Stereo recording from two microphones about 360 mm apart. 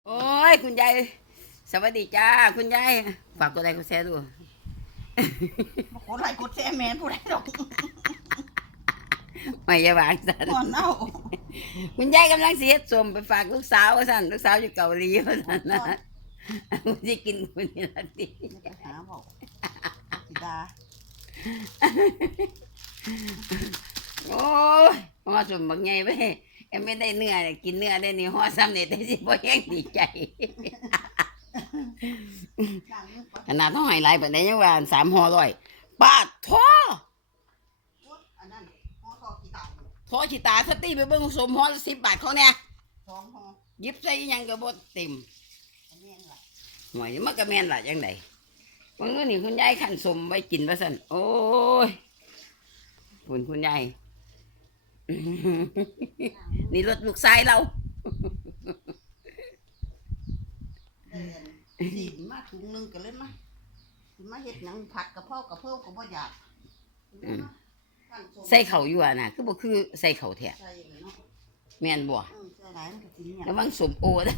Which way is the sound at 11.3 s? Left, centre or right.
Centre.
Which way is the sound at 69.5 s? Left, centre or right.
Left.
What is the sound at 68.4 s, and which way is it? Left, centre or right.
Speech, left.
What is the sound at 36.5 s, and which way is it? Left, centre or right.
Groan, left.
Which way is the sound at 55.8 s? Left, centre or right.
Left.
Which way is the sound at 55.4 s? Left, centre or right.
Left.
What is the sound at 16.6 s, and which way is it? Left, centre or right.
Speech, left.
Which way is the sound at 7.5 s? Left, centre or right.
Left.